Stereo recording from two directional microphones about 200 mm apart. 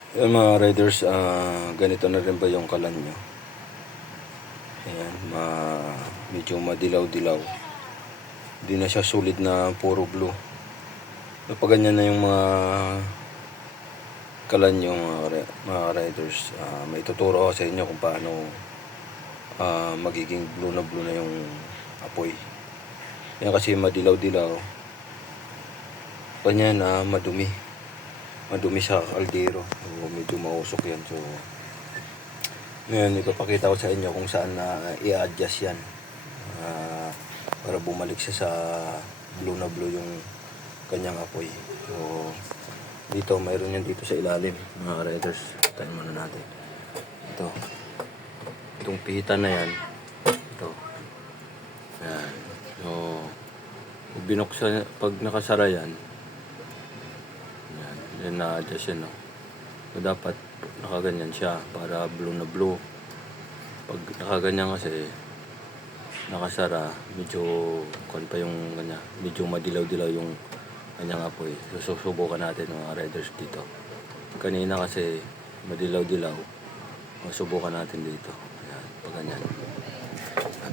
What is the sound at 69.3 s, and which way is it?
Speech, 10° left (ahead or behind).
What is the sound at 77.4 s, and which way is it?
Speech, 5° left (ahead or behind).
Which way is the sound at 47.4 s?
15° left (ahead or behind).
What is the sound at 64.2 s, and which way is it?
Speech, 10° left (ahead or behind).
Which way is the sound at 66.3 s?
10° left (ahead or behind).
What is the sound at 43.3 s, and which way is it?
Speech, 10° left (ahead or behind).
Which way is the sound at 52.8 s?
5° left (ahead or behind).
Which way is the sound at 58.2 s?
10° left (ahead or behind).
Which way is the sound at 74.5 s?
5° left (ahead or behind).